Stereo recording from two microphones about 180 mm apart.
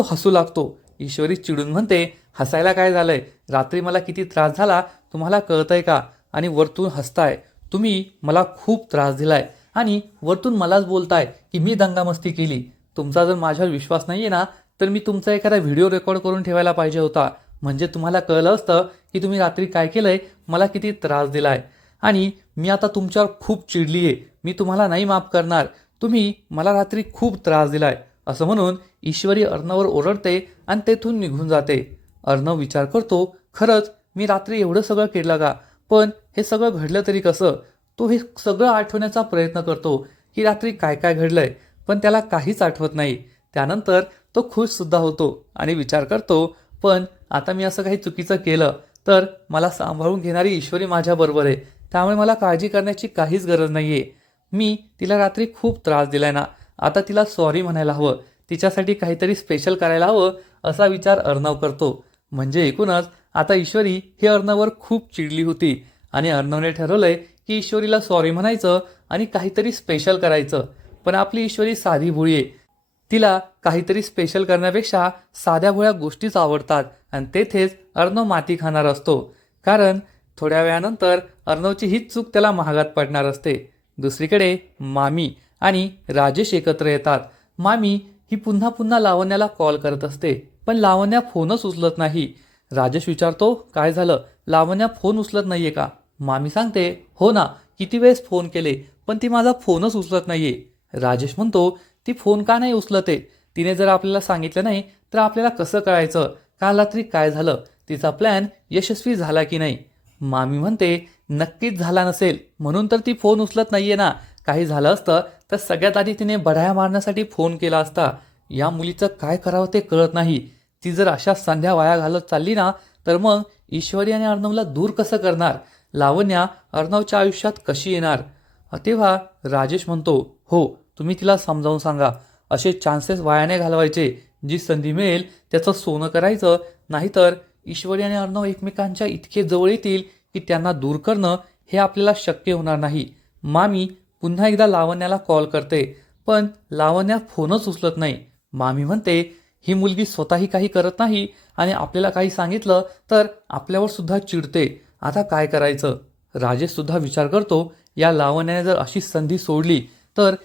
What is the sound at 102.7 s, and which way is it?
Speech, 30° right (ahead or behind).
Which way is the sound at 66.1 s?
25° right (ahead or behind).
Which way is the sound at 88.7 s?
10° right (ahead or behind).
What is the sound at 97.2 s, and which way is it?
Speech, 25° right (ahead or behind).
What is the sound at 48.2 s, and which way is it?
Speech, 20° right (ahead or behind).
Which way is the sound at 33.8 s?
Centre (ahead or behind).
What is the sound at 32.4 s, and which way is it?
Speech, 25° right (ahead or behind).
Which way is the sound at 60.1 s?
30° right (ahead or behind).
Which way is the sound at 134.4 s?
Centre (ahead or behind).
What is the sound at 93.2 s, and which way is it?
Speech, 30° right (ahead or behind).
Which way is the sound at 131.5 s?
5° right (ahead or behind).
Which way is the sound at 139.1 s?
25° right (ahead or behind).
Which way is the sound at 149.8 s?
25° right (ahead or behind).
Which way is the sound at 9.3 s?
25° right (ahead or behind).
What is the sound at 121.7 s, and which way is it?
Speech, 25° right (ahead or behind).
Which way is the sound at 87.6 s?
25° right (ahead or behind).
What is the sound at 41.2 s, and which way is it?
Speech, 20° right (ahead or behind).